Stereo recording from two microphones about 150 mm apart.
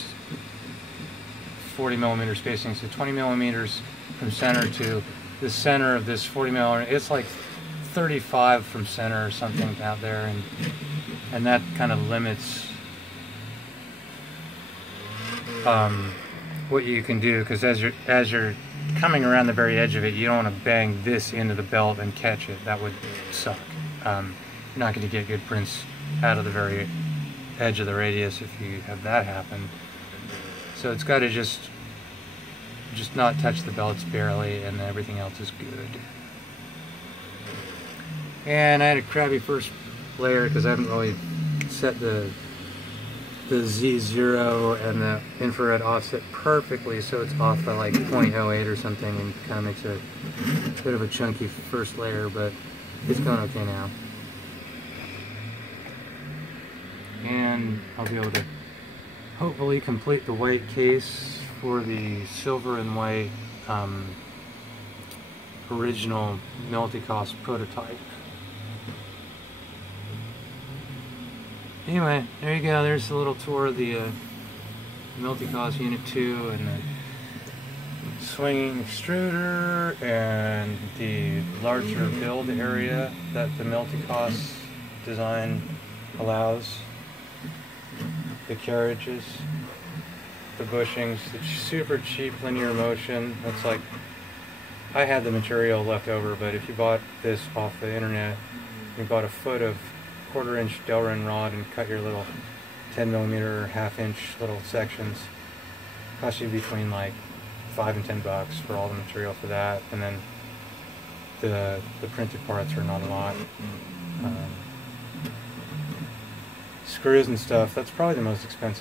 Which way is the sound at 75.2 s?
5° left (ahead or behind).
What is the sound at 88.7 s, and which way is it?
Speech, centre (ahead or behind).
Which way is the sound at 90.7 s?
5° right (ahead or behind).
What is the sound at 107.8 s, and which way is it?
Speech, 5° right (ahead or behind).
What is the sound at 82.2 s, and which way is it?
Speech, centre (ahead or behind).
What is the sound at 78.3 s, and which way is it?
Speech, 5° left (ahead or behind).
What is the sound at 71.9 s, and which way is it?
Speech, 5° right (ahead or behind).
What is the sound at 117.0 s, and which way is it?
Speech, centre (ahead or behind).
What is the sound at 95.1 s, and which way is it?
Speech, 5° right (ahead or behind).